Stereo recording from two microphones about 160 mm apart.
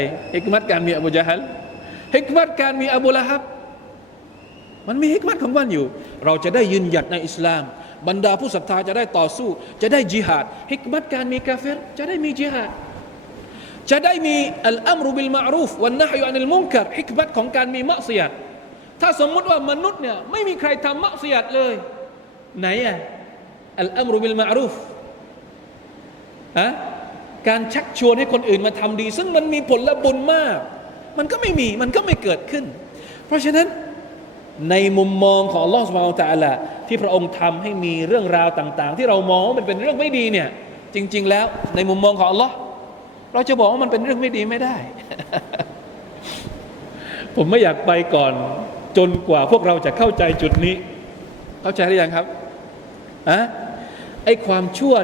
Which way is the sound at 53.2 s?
45° left (ahead or behind).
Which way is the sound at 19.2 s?
40° left (ahead or behind).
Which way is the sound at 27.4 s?
50° left (ahead or behind).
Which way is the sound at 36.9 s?
50° left (ahead or behind).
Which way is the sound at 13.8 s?
45° left (ahead or behind).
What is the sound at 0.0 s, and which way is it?
A man's voice, 45° left (ahead or behind).